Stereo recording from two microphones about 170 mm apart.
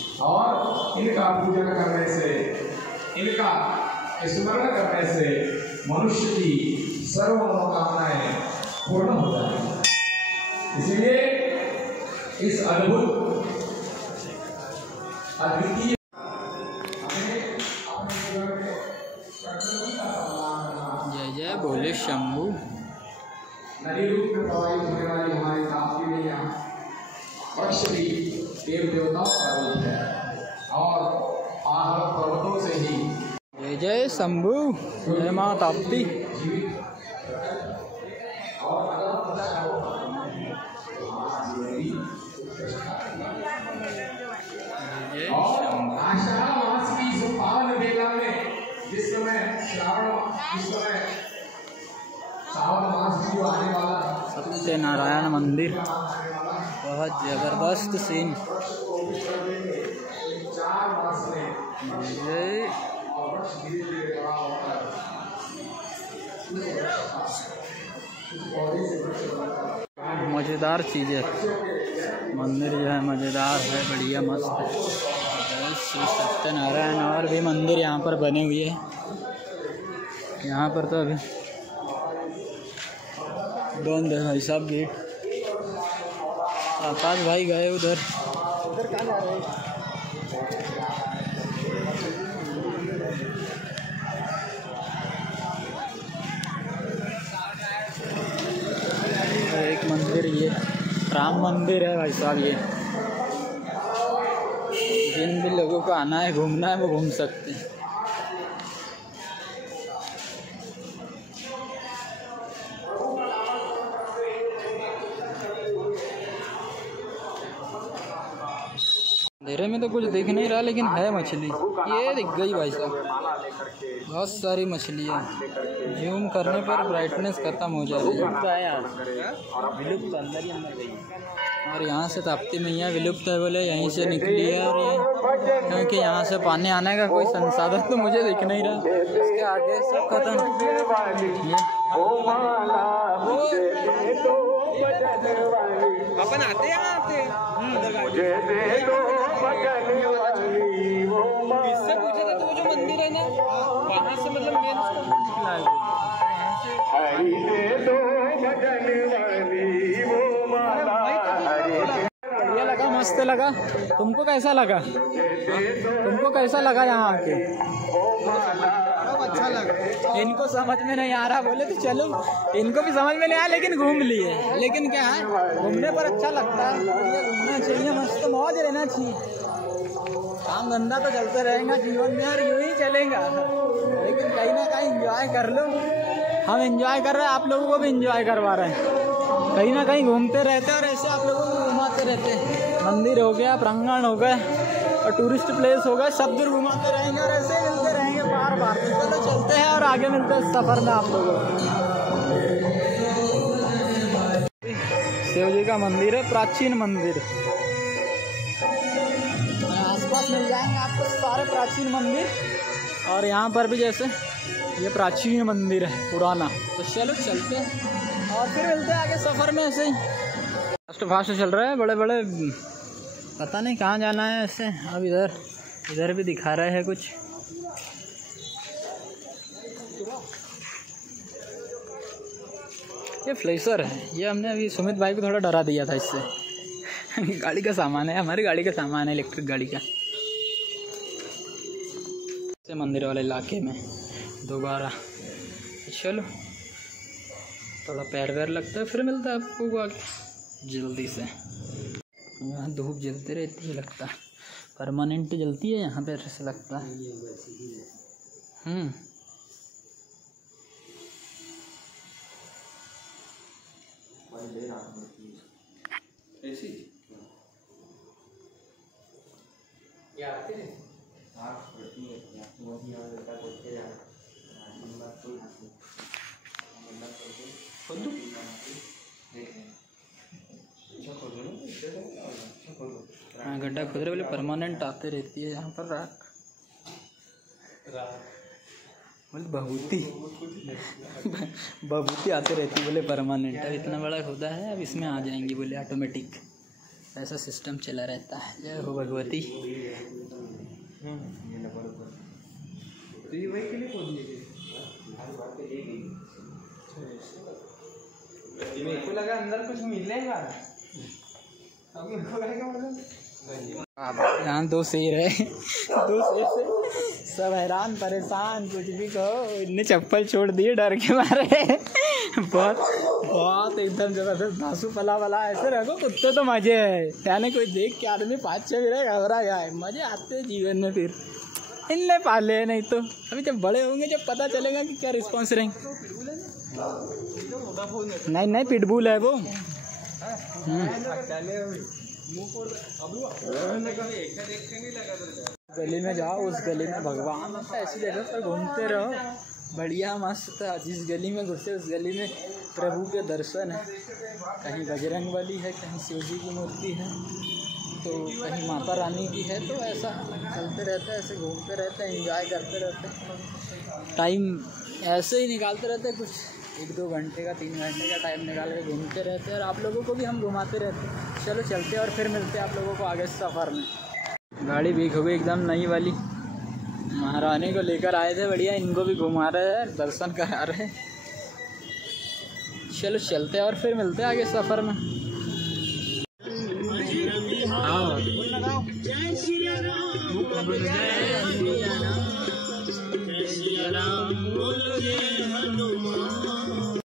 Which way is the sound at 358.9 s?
15° left (ahead or behind).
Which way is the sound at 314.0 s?
5° right (ahead or behind).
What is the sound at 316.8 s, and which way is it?
Speech, 15° left (ahead or behind).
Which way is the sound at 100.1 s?
25° left (ahead or behind).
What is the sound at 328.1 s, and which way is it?
Speech, 30° left (ahead or behind).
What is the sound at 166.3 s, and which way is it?
A man's voice, 25° right (ahead or behind).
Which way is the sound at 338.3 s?
15° right (ahead or behind).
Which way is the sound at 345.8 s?
15° left (ahead or behind).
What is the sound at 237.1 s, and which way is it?
Speech, 10° left (ahead or behind).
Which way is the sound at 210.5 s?
15° left (ahead or behind).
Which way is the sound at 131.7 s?
20° left (ahead or behind).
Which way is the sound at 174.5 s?
75° left (ahead or behind).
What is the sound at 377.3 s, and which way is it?
Speech, centre (ahead or behind).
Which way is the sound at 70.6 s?
15° left (ahead or behind).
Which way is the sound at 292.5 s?
10° left (ahead or behind).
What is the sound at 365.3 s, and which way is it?
Speech, 70° left (ahead or behind).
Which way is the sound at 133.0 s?
40° left (ahead or behind).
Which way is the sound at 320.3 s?
20° left (ahead or behind).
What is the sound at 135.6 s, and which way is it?
Speech, 30° left (ahead or behind).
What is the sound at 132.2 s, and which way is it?
Speech, 25° left (ahead or behind).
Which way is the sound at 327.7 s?
45° left (ahead or behind).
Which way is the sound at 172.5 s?
Centre (ahead or behind).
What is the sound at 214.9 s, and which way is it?
Speech, centre (ahead or behind).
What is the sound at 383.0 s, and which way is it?
Speech, 5° right (ahead or behind).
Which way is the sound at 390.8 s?
10° left (ahead or behind).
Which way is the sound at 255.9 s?
10° right (ahead or behind).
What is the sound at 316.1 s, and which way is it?
Speech, 30° left (ahead or behind).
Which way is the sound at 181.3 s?
15° left (ahead or behind).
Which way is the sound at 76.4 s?
25° left (ahead or behind).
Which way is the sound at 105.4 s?
20° left (ahead or behind).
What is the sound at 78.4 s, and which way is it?
Speech, 45° left (ahead or behind).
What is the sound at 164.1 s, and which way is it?
Speech, 35° right (ahead or behind).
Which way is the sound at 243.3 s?
10° right (ahead or behind).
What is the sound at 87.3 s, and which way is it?
Speech, 50° left (ahead or behind).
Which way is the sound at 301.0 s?
60° left (ahead or behind).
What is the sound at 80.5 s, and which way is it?
Speech, 20° left (ahead or behind).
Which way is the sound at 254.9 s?
30° right (ahead or behind).